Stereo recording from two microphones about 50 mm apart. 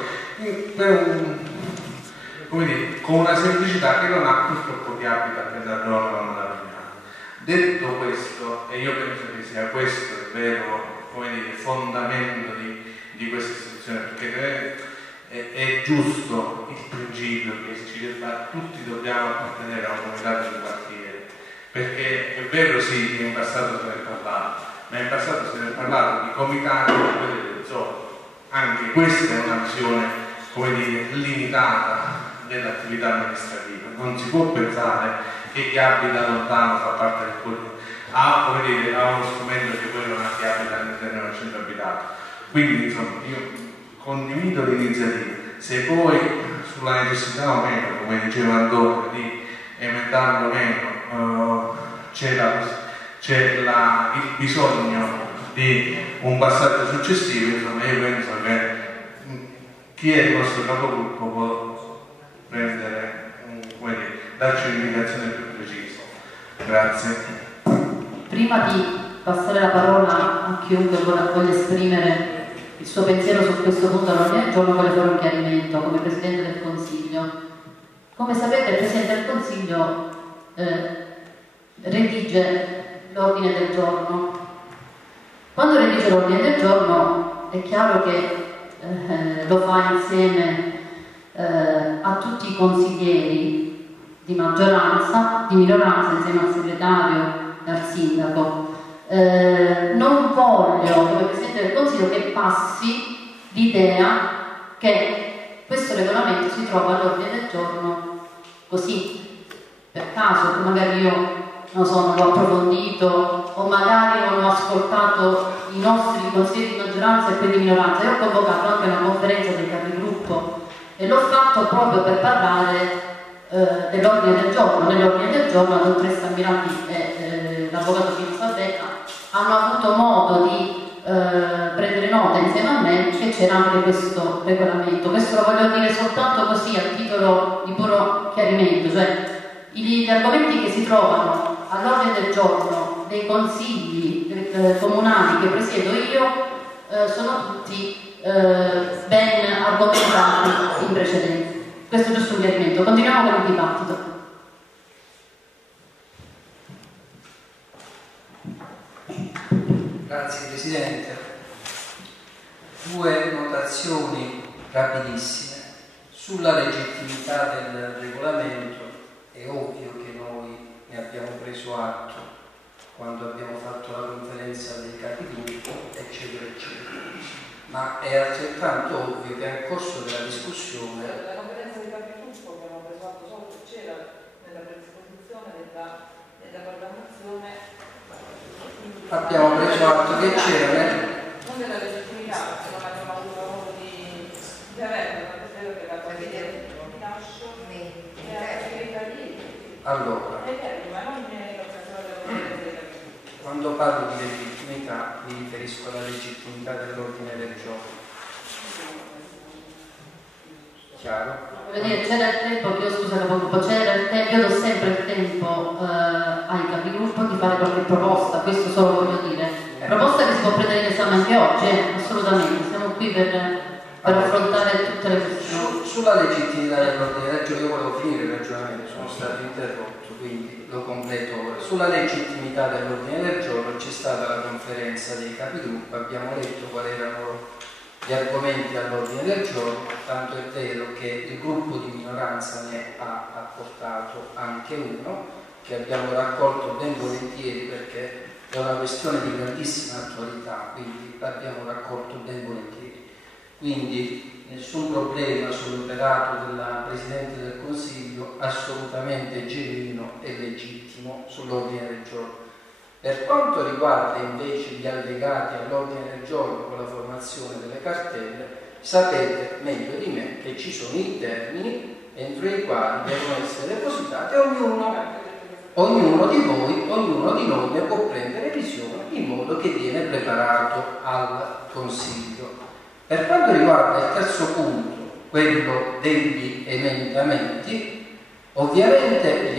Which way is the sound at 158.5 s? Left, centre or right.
Centre.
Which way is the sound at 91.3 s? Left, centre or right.
Centre.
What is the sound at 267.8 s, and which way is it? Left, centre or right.
A man's voice, centre.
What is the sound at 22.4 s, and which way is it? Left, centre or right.
A man's voice, centre.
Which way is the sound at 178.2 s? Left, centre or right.
Centre.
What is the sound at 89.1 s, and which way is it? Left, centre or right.
Music, centre.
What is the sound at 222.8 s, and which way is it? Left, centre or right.
A man's voice, centre.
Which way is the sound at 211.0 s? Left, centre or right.
Centre.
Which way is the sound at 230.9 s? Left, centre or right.
Centre.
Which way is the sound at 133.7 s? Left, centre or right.
Centre.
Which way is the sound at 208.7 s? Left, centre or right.
Centre.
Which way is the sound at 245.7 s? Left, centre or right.
Centre.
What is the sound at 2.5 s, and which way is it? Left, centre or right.
Speech, centre.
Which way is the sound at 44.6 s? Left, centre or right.
Centre.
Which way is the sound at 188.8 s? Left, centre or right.
Centre.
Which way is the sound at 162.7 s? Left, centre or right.
Centre.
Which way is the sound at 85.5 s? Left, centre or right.
Centre.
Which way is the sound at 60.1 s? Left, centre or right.
Centre.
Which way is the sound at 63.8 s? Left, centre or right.
Centre.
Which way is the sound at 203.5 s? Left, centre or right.
Centre.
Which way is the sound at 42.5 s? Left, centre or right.
Centre.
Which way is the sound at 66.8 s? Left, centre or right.
Centre.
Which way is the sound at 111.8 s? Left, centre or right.
Centre.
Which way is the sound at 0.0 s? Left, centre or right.
Centre.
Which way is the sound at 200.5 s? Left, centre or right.
Centre.